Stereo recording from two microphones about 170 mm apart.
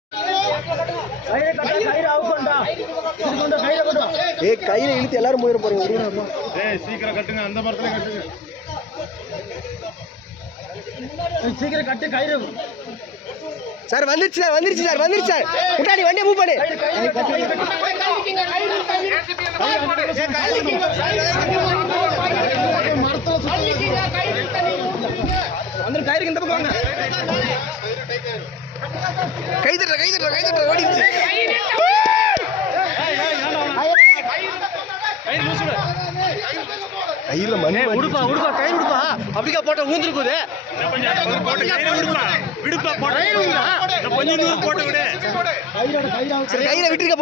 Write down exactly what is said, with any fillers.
ஏ கையில இழுத்து எல்லாரும் போயிட போறீங்க. சீக்கிரம் கட்டுங்க, அந்த மரத்துல கட்டுங்க. சீக்கிரம் கட்டு கயிறு. சார் வந்துருச்சு சார் வந்துருச்சு சார் வந்துருச்சு சார். முன்னாடி வண்டியை மூவ் பண்ணு. வந்து கயிறுக்கு இந்த பக்கம் வாங்க. கை தட்டுற கை தட்டுற கை தட்டுற ஓடிச்சு. கையில மணி உடுப்பா உடுப்பா கை உடுப்பா. அப்படிக்கா போட்ட ஊந்துரு போகுது. விடுப்பா போட்ட கொஞ்சம் போட்டு விடு. கையில விட்டுருக்க.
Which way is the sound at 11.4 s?
75° left (ahead or behind).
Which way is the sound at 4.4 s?
20° left (ahead or behind).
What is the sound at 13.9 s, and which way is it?
Speech, 40° left (ahead or behind).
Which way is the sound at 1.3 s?
60° left (ahead or behind).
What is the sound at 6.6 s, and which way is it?
A man's voice, 60° left (ahead or behind).